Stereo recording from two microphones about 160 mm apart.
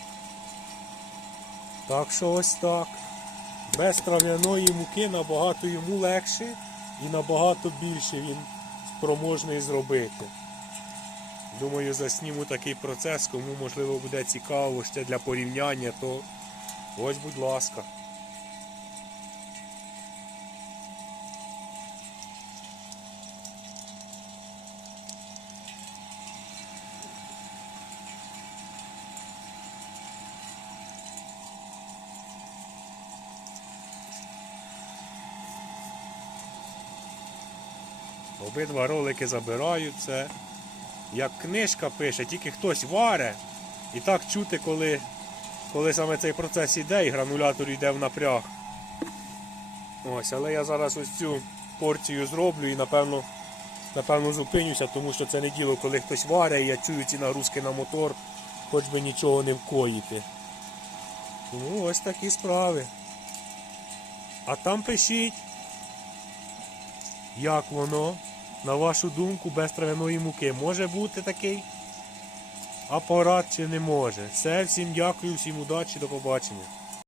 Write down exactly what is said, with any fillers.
Так що ось так. Без трав'яної муки набагато йому легше і набагато більше він спроможний зробити. Думаю, засніму такий процес, кому можливо буде цікаво ще для порівняння, то ось, будь ласка. Обидва ролики забираю, це як книжка пише, тільки хтось варе, і так чути, коли, коли саме цей процес іде і гранулятор йде в напряг. Ось, але я зараз ось цю порцію зроблю і напевно, напевно зупинюся, тому що це не діло, коли хтось варе і я чую ці нагрузки на мотор, хоч би нічого не вкоїти. Тому ось такі справи. А там пишіть, як воно, на вашу думку, без трав'яної муки. Може бути такий апарат чи не може. Все, всім дякую, всім удачі, до побачення.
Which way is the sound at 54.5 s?
30° left (ahead or behind).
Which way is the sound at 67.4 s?
5° left (ahead or behind).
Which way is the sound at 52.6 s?
25° left (ahead or behind).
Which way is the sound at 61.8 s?
15° left (ahead or behind).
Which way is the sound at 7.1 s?
35° left (ahead or behind).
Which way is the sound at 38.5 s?
5° left (ahead or behind).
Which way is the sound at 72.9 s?
5° left (ahead or behind).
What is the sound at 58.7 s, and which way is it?
Speech, 30° left (ahead or behind).